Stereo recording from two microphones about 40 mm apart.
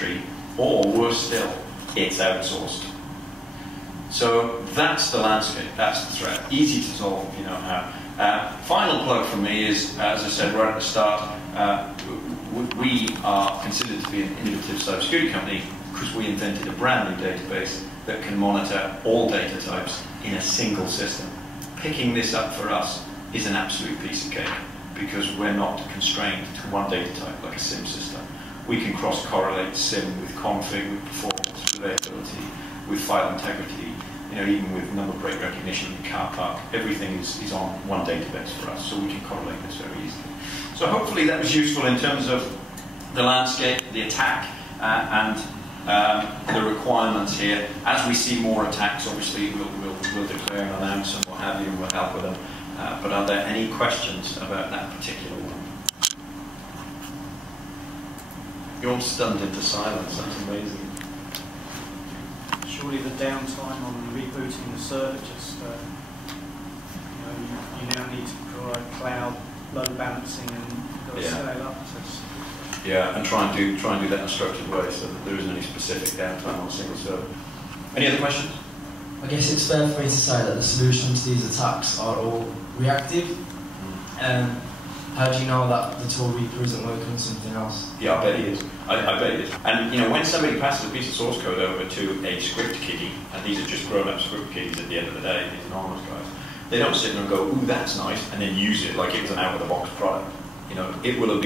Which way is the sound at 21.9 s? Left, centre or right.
Centre.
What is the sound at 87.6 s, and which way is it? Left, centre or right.
A man's voice, centre.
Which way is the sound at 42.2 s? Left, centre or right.
Centre.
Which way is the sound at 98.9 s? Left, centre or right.
Centre.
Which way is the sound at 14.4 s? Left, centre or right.
Centre.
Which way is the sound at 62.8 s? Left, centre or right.
Centre.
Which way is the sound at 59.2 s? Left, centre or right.
Centre.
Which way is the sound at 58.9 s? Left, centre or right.
Centre.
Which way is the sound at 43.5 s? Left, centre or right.
Centre.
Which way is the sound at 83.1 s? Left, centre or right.
Centre.